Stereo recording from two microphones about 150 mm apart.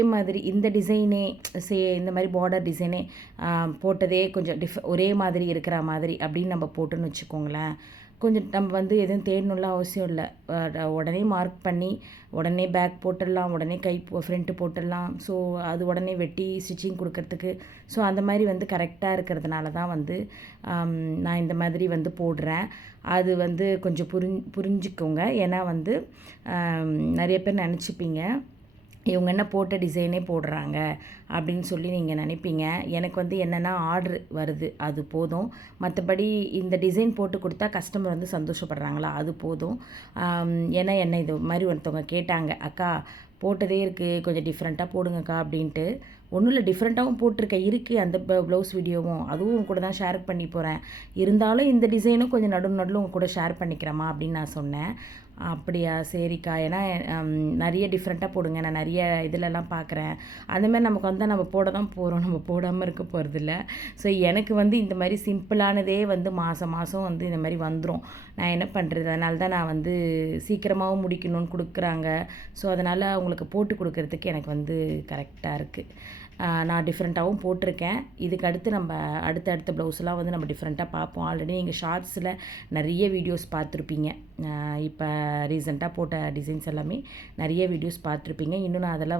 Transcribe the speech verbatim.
மாதிரி இந்த டிசைனே சே இந்த மாதிரி பார்டர் டிசைனே போட்டதே கொஞ்சம் டிஃப் ஒரே மாதிரி இருக்கிற மாதிரி அப்படின்னு நம்ம போட்டுன்னு வச்சுக்கோங்களேன். கொஞ்சம் நம்ம வந்து எதுவும் தேடணும்ல அவசியம் இல்லை. உடனே மார்க் பண்ணி உடனே பேக் போட்டுடலாம், உடனே கை ஃப்ரண்ட்டு போட்டுடலாம். ஸோ அது உடனே வெட்டி ஸ்டிச்சிங் கொடுக்கறதுக்கு ஸோ அந்த மாதிரி வந்து கரெக்டாக இருக்கிறதுனால தான் வந்து நான் இந்த மாதிரி வந்து போடுறேன். அது வந்து கொஞ்சம் புரிஞ் புரிஞ்சுக்கோங்க. ஏன்னா வந்து நிறைய பேர் நினச்சிப்பீங்க இவங்க என்ன போட்ட டிசைனே போடுறாங்க அப்படின்னு சொல்லி நீங்கள் நினைப்பீங்க. எனக்கு வந்து என்னென்னா ஆர்டர் வருது அது போதும். மற்றபடி இந்த டிசைன் போட்டு கொடுத்தா கஸ்டமர் வந்து சந்தோஷப்படுறாங்களா அது போதும். ஏன்னா என்ன இது மாதிரி ஒருத்தவங்க கேட்டாங்க, அக்கா போட்டதே இருக்குது கொஞ்சம் டிஃப்ரெண்ட்டாக போடுங்கக்கா அப்படின்ட்டு. ஒன்றும் இல்லை, டிஃப்ரெண்ட்டாகவும் போட்டிருக்கேன் இருக்குது அந்த ப்ளவுஸ் வீடியோவும், அதுவும் கூட தான் ஷேர் பண்ணி போகிறேன். இருந்தாலும் இந்த டிசைனும் கொஞ்சம் நடு நடுவில் உங்கள் கூட ஷேர் பண்ணிக்கிறேம்மா அப்படின்னு நான் சொன்னேன். அப்படியா சரிக்கா, ஏன்னா நிறைய டிஃப்ரெண்ட்டாக போடுங்க, நான் நிறைய இதிலெல்லாம் பார்க்குறேன். அந்தமாதிரி நமக்கு வந்தால் நம்ம போட தான் போகிறோம், நம்ம போடாமல் இருக்க போகிறதில்ல. ஸோ எனக்கு வந்து இந்த மாதிரி சிம்பிளானதே வந்து மாதம் மாதம் வந்து இந்த மாதிரி வந்துடும். நான் என்ன பண்ணுறது, அதனால தான் நான் வந்து சீக்கிரமாகவும் முடிக்கணும்னு கொடுக்குறாங்க. ஸோ அதனால் அவங்களுக்கு போட்டு கொடுக்குறதுக்கு எனக்கு வந்து கரெக்டாக இருக்குது. நான் டிஃப்ரெண்ட்டாகவும் போட்டிருக்கேன். இதுக்கு அடுத்து நம்ம அடுத்த அடுத்த ப்ளவுஸ்லாம் வந்து நம்ம டிஃப்ரெண்ட்டாக பார்ப்போம். ஆல்ரெடி நீங்கள் ஷார்ட்ஸில் நிறைய வீடியோஸ் பார்த்துருப்பீங்க. இப்போ ரீசெண்டாக போட்ட டிசைன்ஸ் எல்லாமே நிறைய வீடியோஸ் பார்த்துருப்பீங்க. இன்னும் நான் அதெல்லாம்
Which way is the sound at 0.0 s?
20° right (ahead or behind).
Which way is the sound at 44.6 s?
30° right (ahead or behind).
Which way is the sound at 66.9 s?
20° right (ahead or behind).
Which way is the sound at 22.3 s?
25° right (ahead or behind).